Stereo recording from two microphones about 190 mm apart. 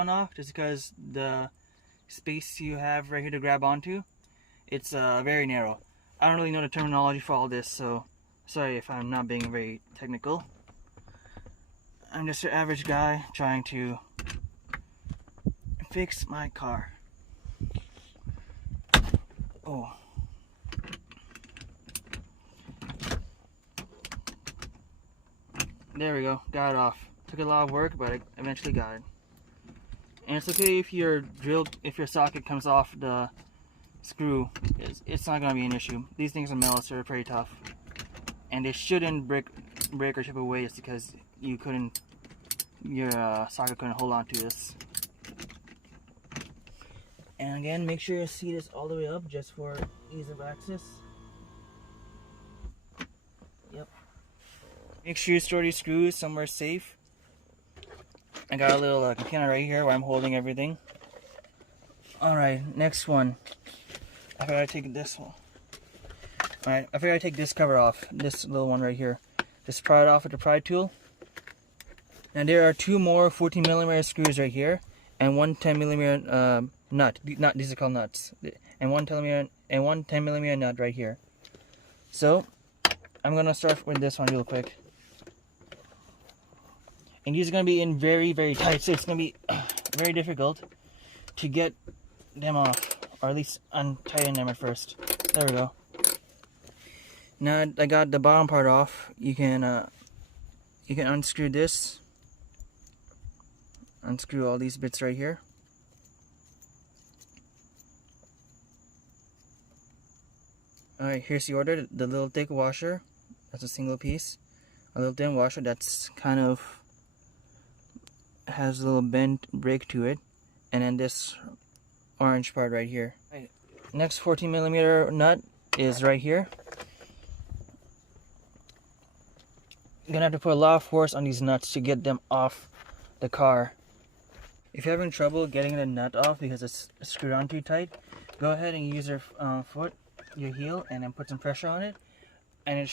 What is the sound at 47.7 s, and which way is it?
Speech, 20° right (ahead or behind).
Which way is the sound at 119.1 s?
60° right (ahead or behind).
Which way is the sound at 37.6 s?
5° right (ahead or behind).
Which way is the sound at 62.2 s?
65° right (ahead or behind).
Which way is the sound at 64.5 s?
50° right (ahead or behind).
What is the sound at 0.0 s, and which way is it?
Speech, 50° right (ahead or behind).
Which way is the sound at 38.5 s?
40° right (ahead or behind).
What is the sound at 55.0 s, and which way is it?
Speech, 45° right (ahead or behind).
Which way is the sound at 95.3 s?
35° right (ahead or behind).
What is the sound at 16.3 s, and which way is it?
Speech, 30° right (ahead or behind).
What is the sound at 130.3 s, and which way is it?
Speech, 35° right (ahead or behind).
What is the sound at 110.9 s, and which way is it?
Speech, 55° right (ahead or behind).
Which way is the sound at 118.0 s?
60° right (ahead or behind).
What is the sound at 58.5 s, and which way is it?
Speech, 55° right (ahead or behind).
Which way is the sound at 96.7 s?
45° right (ahead or behind).